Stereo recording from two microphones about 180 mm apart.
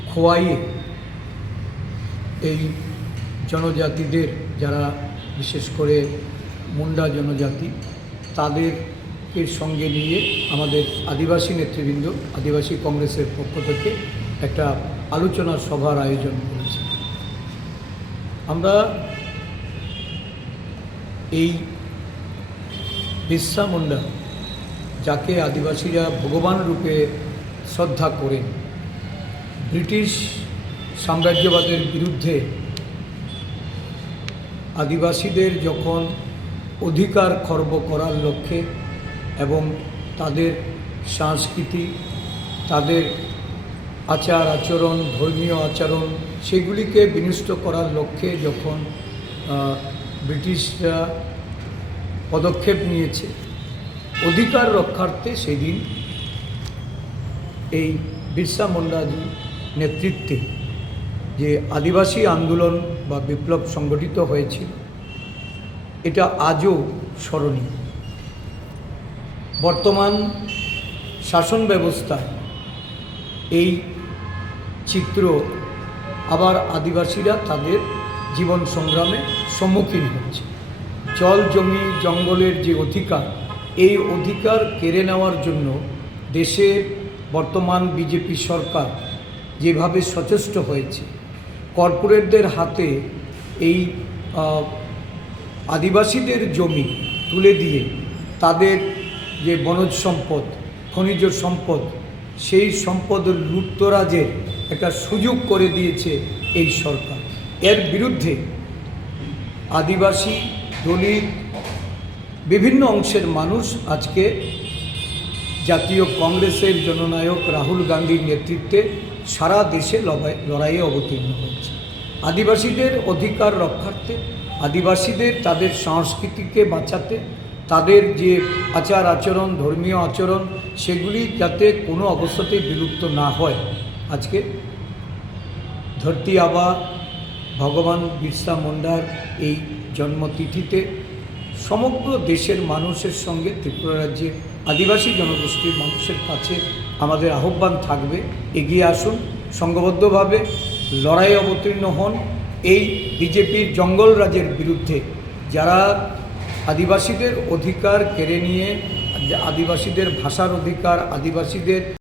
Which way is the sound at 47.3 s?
30° left (ahead or behind).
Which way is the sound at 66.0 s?
5° left (ahead or behind).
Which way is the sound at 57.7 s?
5° left (ahead or behind).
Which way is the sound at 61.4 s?
5° left (ahead or behind).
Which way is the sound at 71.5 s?
10° left (ahead or behind).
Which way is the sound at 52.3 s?
5° left (ahead or behind).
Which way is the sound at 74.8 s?
10° left (ahead or behind).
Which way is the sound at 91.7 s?
10° left (ahead or behind).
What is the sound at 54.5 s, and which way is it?
A man's voice, 30° left (ahead or behind).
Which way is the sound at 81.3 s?
5° left (ahead or behind).